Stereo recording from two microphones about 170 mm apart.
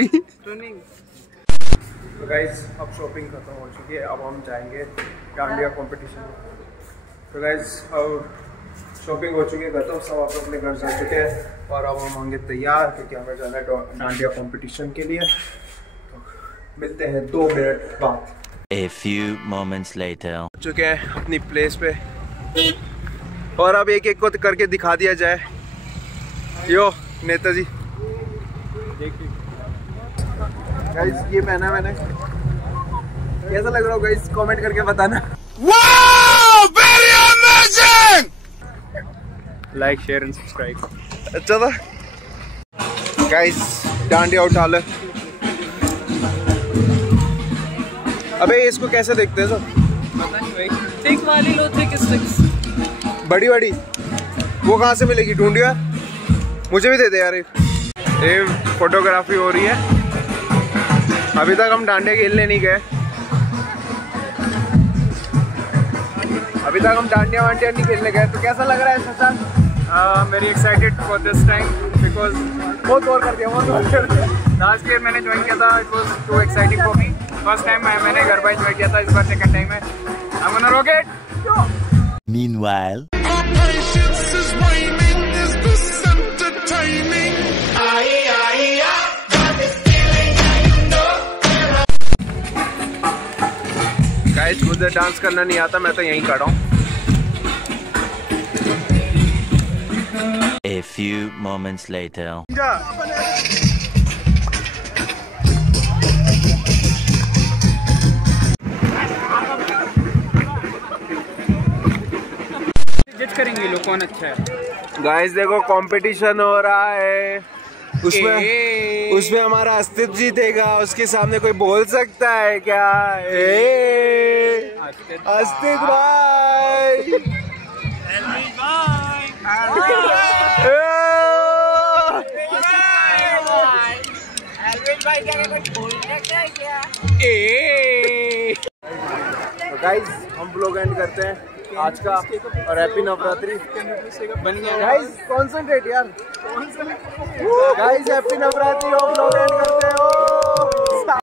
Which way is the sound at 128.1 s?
30° left (ahead or behind).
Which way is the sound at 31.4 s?
5° left (ahead or behind).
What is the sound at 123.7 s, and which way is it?
Speech, 65° left (ahead or behind).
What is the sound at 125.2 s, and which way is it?
Speech, 45° right (ahead or behind).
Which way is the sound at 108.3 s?
90° left.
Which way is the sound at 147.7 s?
25° right (ahead or behind).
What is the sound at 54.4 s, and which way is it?
Music, 15° left (ahead or behind).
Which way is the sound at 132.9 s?
70° left (ahead or behind).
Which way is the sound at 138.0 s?
40° left (ahead or behind).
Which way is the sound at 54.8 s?
25° left (ahead or behind).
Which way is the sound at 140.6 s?
20° right (ahead or behind).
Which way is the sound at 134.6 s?
45° left (ahead or behind).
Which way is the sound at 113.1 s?
90° left.